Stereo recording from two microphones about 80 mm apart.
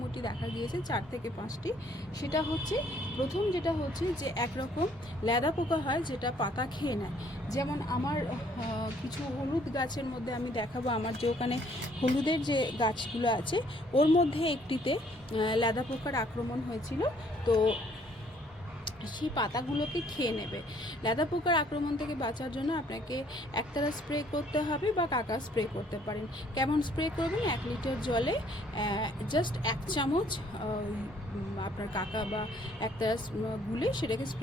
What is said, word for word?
মূর্তি দেখা গিয়েছে চার থেকে পাঁচটি। সেটা হচ্ছে প্রথম যেটা হচ্ছে যে একরকম ল্যাদা পোকা হয় যেটা পাতা খেয়ে নেয়। যেমন আমার কিছু হলুদ গাছের মধ্যে আমি দেখাবো, আমার যে ওখানে হলুদের যে গাছগুলো আছে ওর মধ্যে একটিতে ল্যাদা পোকার আক্রমণ হয়েছিল। তো সেই পাতাগুলোকে খেয়ে নেবে। ল্যাদা পোকার আক্রমণ থেকে বাঁচার জন্য আপনাকে একতারা স্প্রে করতে হবে বা কাকা স্প্রে করতে পারেন। কেমন স্প্রে করবেন? এক লিটার জলে জাস্ট এক চামচ আপনার কাকা বা একতারা গুলে সেটাকে স্প্রে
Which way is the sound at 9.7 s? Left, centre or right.
Left.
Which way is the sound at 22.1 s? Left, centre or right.
Left.